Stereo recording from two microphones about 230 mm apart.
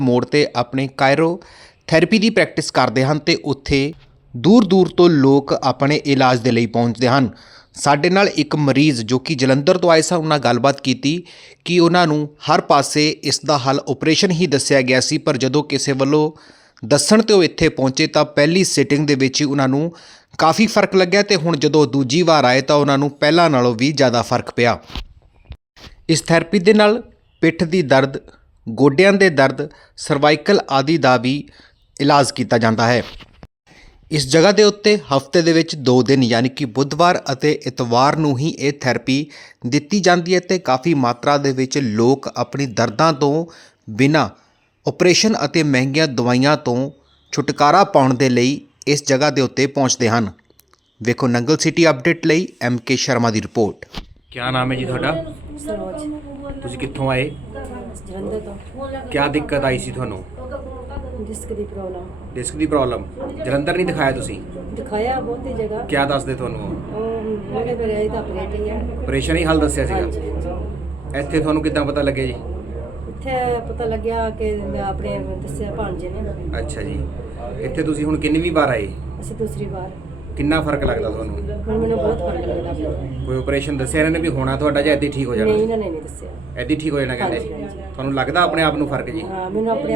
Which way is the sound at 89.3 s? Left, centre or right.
Right.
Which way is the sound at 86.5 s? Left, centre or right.
Centre.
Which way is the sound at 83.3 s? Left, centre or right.
Centre.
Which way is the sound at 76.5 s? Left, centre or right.
Centre.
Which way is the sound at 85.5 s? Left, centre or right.
Right.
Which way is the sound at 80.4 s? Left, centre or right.
Centre.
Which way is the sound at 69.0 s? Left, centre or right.
Centre.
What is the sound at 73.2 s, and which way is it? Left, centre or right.
A woman's voice, right.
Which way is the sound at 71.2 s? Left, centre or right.
Centre.